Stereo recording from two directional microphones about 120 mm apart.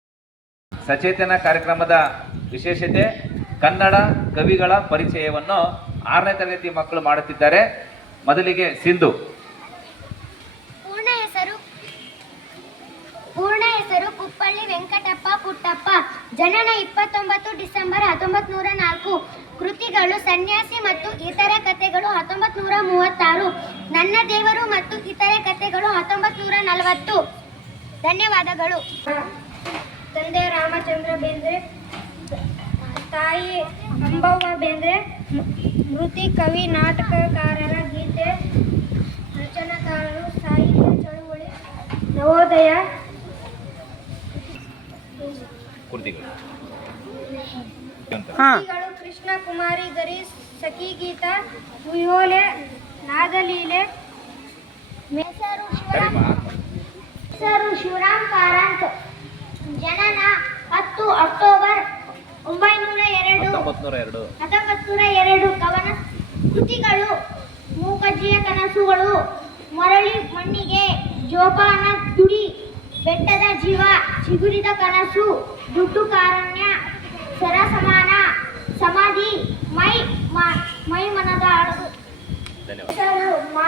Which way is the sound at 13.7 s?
35° left (ahead or behind).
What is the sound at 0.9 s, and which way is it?
A man's voice, 5° left (ahead or behind).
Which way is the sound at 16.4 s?
45° left (ahead or behind).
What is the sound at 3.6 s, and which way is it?
A man's voice, 10° left (ahead or behind).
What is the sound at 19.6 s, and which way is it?
A woman's voice, 40° left (ahead or behind).